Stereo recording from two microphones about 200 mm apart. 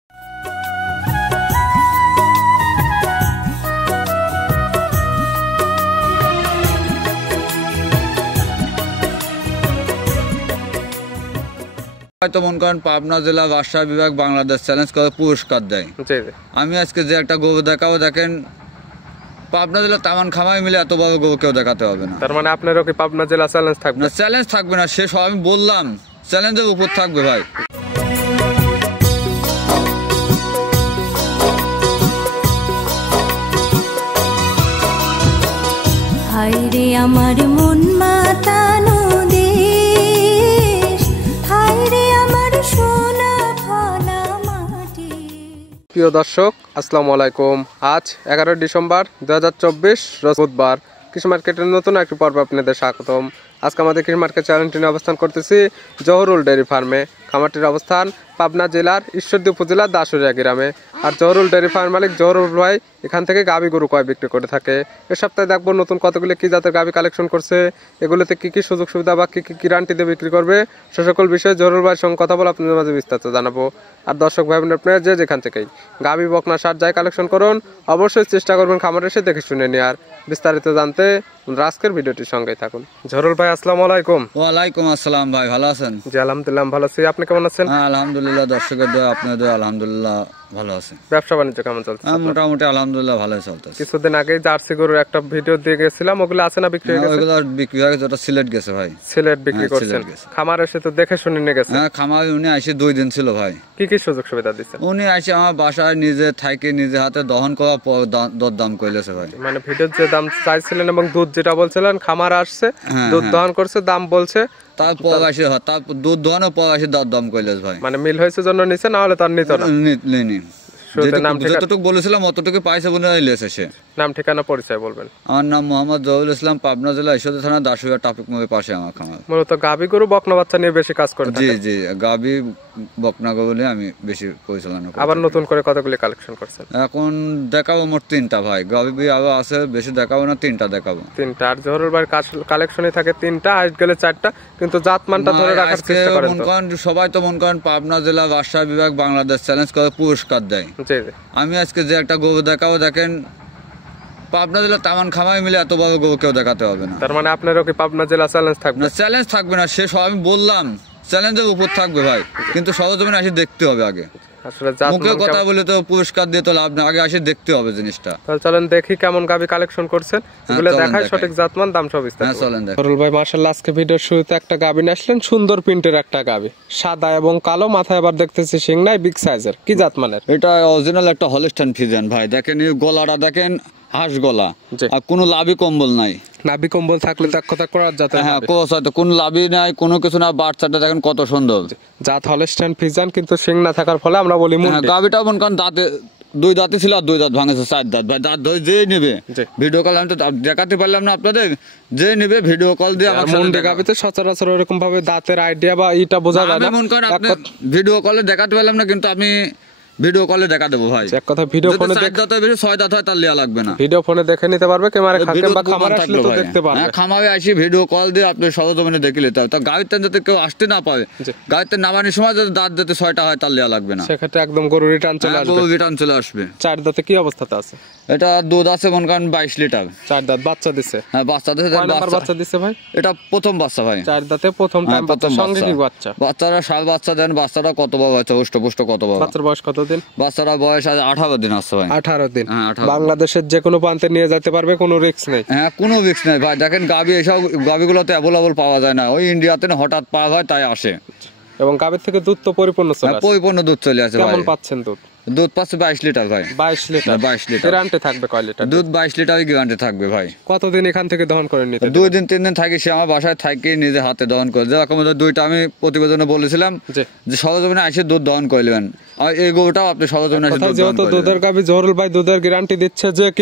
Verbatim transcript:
হয়তো মনে করেন পাবনা জেলা বাদশাহ বিভাগ বাংলাদেশ চ্যালেঞ্জ করে পুরস্কার দেয়। আমি আজকে যে একটা গরু দেখাবো, দেখেন পাবনা জেলা তামান খামাই মিলে এত বড় গরু কেউ দেখাতে হবে না। তার মানে আপনারও কি পাবনা জেলা চ্যালেঞ্জ থাকবে না? চ্যালেঞ্জ থাকবে না, সে সব আমি বললাম চ্যালেঞ্জের উপর থাকবে ভাই। হায়রে আমার মন মাতানো দেশ, হায়রে আমার সোনা ফলা মাটি। প্রিয় দর্শক আসসালামু আলাইকুম। আজ এগারোই ডিসেম্বর দু হাজার চব্বিশ রোজ বুধবার। কৃষি মার্কেটের নতুন একটি পর্ব আপনাদের স্বাগতম। আজকে আমাদের কৃষি মার্কেট চ্যানেলটি নিয়ে অবস্থান করতেছি জহুরুল ডেয়ারি ফার্মে। খামারটির অবস্থান পাবনা জেলার ঈশ্বরদী উপজেলার দাসুরিয়া গ্রামে। আর জহুরুল ডেয়ারি ফার্ম মালিক জহুরুল ভাই এখান থেকে গাভী গরু কয় বিক্রি করে থাকে। এ সপ্তাহে দেখবো নতুন কতগুলি কি জাতের গাভী কালেকশন করছে, এগুলোতে কি কি সুযোগ সুবিধা বা কি কি গ্যারান্টিতে বিক্রি করবে, সে সকল বিষয়ে জহুরুল ভাইয়ের সঙ্গে কথা বলে আপনাদের মাঝে বিস্তারিত জানাবো। আর দর্শক ভাই বোন আপনারা যে যেখান থেকেই গাভী বকনা সার যাই কালেকশন করুন, অবশ্যই চেষ্টা করবেন খামারে এসে দেখে শুনে নেওয়ার। বিস্তারিত জানতে আজকের ভিডিওটির সঙ্গেই থাকুন। জহুরুল ভাই আসসালামু আলাইকুম। ওয়ালাইকুম আসসালাম ভাই, ভালো আছেন? জি আলহামদুলিল্লাহ ভালো আছি, আপনি কেমন আছেন? আলহামদুলিল্লাহ, দর্শকের দোয়া আপনাদের দোয়া আলহামদুলিল্লাহ ভালো আছে। ব্যবসা বাণিজ্য কেমন চলছে? মোটামুটি আলহামদুলিল্লাহ ভালোই চলতেছে। কিছুদিন আগে জার্সি গরুর একটা ভিডিও দিয়ে গেছিলাম, ওগুলো আছে না বিক্রি হয়ে গেছে? ওগুলো বিক্রি হয়ে গেছে, ওটা সিলেট গেছে ভাই। সিলেট বিক্রি করছেন? খামার এসে তো দেখে শুনে নিয়ে গেছে? হ্যাঁ, খামার উনি এসে দুই দিন ছিল ভাই। কি কি সুযোগ সুবিধা দিচ্ছেন? উনি এসে আমার বাসায় নিজে থাইকে নিজে হাতে দহন করা পর দর দাম কইলেছে ভাই। মানে ভিডিওর যে দাম চাইছিলেন এবং দুধ যেটা বলছিলেন, খামার আসছে দুধ দহন করছে, দাম বলছে, তারপর আসে তারপর দুধ দোয়ানোর পর আসে দর দাম কইলেছ ভাই। মানে মিল হয়েছে জন্য নিছে, না হলে তার নিত না। নেনি যতটুকু বলেছিলাম অতটুকু পাইছে বলে নিয়েছে সে। নাম ঠিকানা পরিচয় বলবেন? আমার নাম মোহাম্মদ জহুরুল ইসলাম, পাবনা জেলা ঈশ্বরদী থানা দাসুরিয়া ট্রাফিক মোড়ের পাশে আমার খামার। মূলত গাভী গরু বকনা বাচ্চা নিয়ে বেশি কাজ করে? জি জি, গাভী বকনা গরু নিয়ে আমি বেশি পরিচালনা করি। আবার নতুন করে কতগুলি কালেকশন করছেন? এখন দেখাবো মোট তিনটা ভাই। গাভী আবার আছে, বেশি দেখাবো না, তিনটা দেখাবো। তিনটা? আর জহুরুল ভাই কালেকশনে থাকে তিনটা, আজ গেলে চারটা, কিন্তু জাতমানটা ধরে রাখার চেষ্টা করেন। মন করেন সবাই তো মন করেন পাবনা জেলা বাদশাহ বিভাগ বাংলাদেশ চ্যালেঞ্জ করে পুরস্কার দেয়। আমি আজকে যে একটা গরু দেখাবো, দেখেন পাবনা জেলা তামান খামাই মিলে এত বড় গরু কেউ দেখাতে হবে না। তার মানে আপনারও কি পাবনা জেলা চ্যালেঞ্জ থাকবে না? চ্যালেঞ্জ থাকবে না, সে সব আমি বললাম চ্যালেঞ্জের উপর থাকবে ভাই, কিন্তু সহজমিনে এসে দেখতে হবে আগে। মুখে কথা বলে তো পুরস্কার দিয়ে তো লাভ না, আগে এসে দেখতে হবে জিনিসটা। চলেন দেখি কেমন গাভী কালেকশন করছেন, এগুলো দেখাই, সঠিক জাতমান, দাম সব বিস্তারিত। চলেন দেখেন। জহুরুল ভাই মাশাআল্লাহ আজকে ভিডিওর শুরুতে একটা গাভী নিয়ে আসলেন, সুন্দর প্রিন্টের একটা গাভী, সাদা এবং কালো, মাথায় আবার দেখতেছি শিং নাই, বিগ সাইজের। কি জাতমানের? এটা অরিজিনাল একটা হলস্টাইন ফ্রিজিয়ান ভাই। দেখেন এই গলাটা, দেখেন হাঁস গলা, আর কোনো লাভি কম্বল নাই। নাভি কম্বল থাকলে তার কথা করার যাতে, হ্যাঁ কোনো লাভি নাই, কোনো কিছু না। বাচ্চাটা দেখেন কত সুন্দর, জাত হলস্টাইন ফ্রিজিয়ান, কিন্তু শিং না থাকার ফলে আমরা বলি মুন্ডি। গাভীটা মন কারণ দাঁতে দুই দাঁতে ছিল, আর দুই দাঁত ভাঙেছে, চার দাঁত ভাই। দাঁত ধরে যে নেবে ভিডিও কল, আমি তো দেখাতে পারলাম না আপনাদের, যে নেবে ভিডিও কল দিয়ে আমার মুন্ডি গাভীতে সচরাচর এরকম ভাবে দাঁতের আইডিয়া বা এটা বোঝা যায় না। মন করেন আপনি ভিডিও কলে দেখাতে পারলাম না, কিন্তু আমি ভিডিও কলে দেখা দেবো ভাই। এক কথা ভিডিও ফোনে দেখতে বেশি ছয় দাঁত হয়, তার লিয়া লাগবে না, ভিডিও ফোনে দেখে নিতে পারবে। ক্যামেরা খাকে বা খামারে আসলে তো দেখতে পারবে। হ্যাঁ, খামারে আসি ভিডিও কল দিয়ে আপনি সহজমিনে দেখে নিতে হবে। তা গাড়িতে যাতে কেউ আসতে না পারে, গাড়িতে নামানোর সময় যদি দাঁত যাতে ছয়টা হয়, তার লিয়া লাগবে না, সেক্ষেত্রে একদম গরু রিটার্ন চলে আসবে। গরু রিটার্ন চলে আসবে। চার দাঁতে কি অবস্থাতে আছে? এটা দুধ আছে মন কারণ বাইশ লিটার। চার দাঁত বাচ্চা দিছে? হ্যাঁ বাচ্চা দিছে। কয় নাম্বার বাচ্চা দিছে ভাই? এটা প্রথম বাচ্চা ভাই। চার দাঁতে প্রথম টাইম বাচ্চা। সঙ্গে কি বাচ্চা? বাচ্চারা সাল বাচ্চা দেন। বাচ্চাটা কত বড় হয়েছে, পুষ্ট কত বড়? বাচ্চার বয়স কত দিন? বাচ্চারা বয়স আজ আঠারো দিন আছে ভাই। আঠারো দিন? বাংলাদেশের যে কোনো প্রান্তে নিয়ে যেতে পারবে, কোনো রিস্ক নেই? হ্যাঁ, কোনো রিস্ক নেই ভাই। দেখেন গাভী, এসব গাভীগুলোতে অ্যাভেলেবল পাওয়া যায় না, ওই ইন্ডিয়াতে হঠাৎ পাওয়া হয় তাই আসে। এবং গাভীর থেকে দুধ তো পরিপূর্ণ চলে আসে। পরিপূর্ণ দুধ চলে আসে। কেমন পাচ্ছেন দুধ? দুধ পাচ্ছে বাইশ লিটার ভাই। বাইশ লিটার? বাইশ লিটার। গ্যারান্টি থাকবে কয় লিটার? দুধ বাইশ লিটারই গ্যারান্টি থাকবে ভাই। কতদিন এখান থেকে দহন করে নিতে? দুই দিন তিন দিন থাকি, সে আমার বাসায় থাকি নিজে হাতে দহন করে। যেরকম দুইটা আমি প্রতিবেদনে বলেছিলাম যে সহজমিনে এসে দুধ দহন করে নেবেন, আর এই গরুটাও আপনি সহজমিনে এসে দুধ দহন করে নেবেন। যেহেতু দুধের গাভী, জহুরুল ভাই দুধের গ্যারান্টি দিচ্ছে যে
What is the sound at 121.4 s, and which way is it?
A man's voice, 60° right (ahead or behind).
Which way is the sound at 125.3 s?
60° right (ahead or behind).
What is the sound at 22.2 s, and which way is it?
A man's voice, 10° left (ahead or behind).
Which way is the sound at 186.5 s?
45° right (ahead or behind).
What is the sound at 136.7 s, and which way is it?
A man's voice, 60° right (ahead or behind).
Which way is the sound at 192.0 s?
45° right (ahead or behind).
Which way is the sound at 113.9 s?
Centre (ahead or behind).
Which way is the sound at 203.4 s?
45° right (ahead or behind).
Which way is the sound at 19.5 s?
65° right (ahead or behind).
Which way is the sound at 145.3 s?
60° right (ahead or behind).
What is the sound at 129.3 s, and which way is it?
Speech, 10° left (ahead or behind).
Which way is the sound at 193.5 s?
Centre (ahead or behind).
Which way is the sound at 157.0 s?
10° left (ahead or behind).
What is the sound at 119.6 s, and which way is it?
A man's voice, 60° right (ahead or behind).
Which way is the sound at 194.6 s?
25° left (ahead or behind).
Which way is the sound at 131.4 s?
60° right (ahead or behind).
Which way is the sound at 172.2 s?
60° right (ahead or behind).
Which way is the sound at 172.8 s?
35° right (ahead or behind).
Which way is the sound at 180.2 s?
30° left (ahead or behind).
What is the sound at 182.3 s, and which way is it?
A man's voice, 50° left (ahead or behind).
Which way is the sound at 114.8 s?
55° right (ahead or behind).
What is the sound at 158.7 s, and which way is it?
A man's voice, 60° right (ahead or behind).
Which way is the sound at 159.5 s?
60° right (ahead or behind).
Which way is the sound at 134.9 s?
10° left (ahead or behind).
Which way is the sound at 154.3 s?
65° right (ahead or behind).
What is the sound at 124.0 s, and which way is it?
Speech, 5° left (ahead or behind).